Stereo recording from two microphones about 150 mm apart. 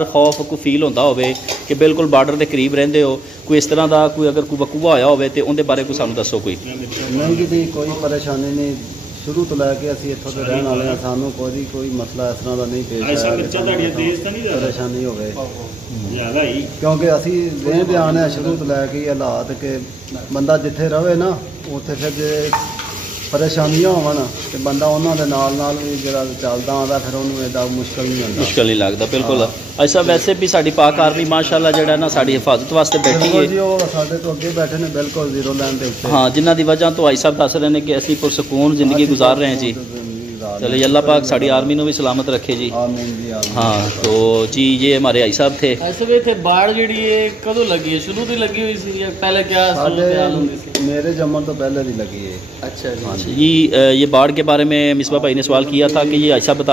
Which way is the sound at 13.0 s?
70° right (ahead or behind).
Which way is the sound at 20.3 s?
10° right (ahead or behind).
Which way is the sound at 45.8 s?
55° right (ahead or behind).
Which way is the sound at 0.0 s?
10° left (ahead or behind).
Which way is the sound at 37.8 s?
5° right (ahead or behind).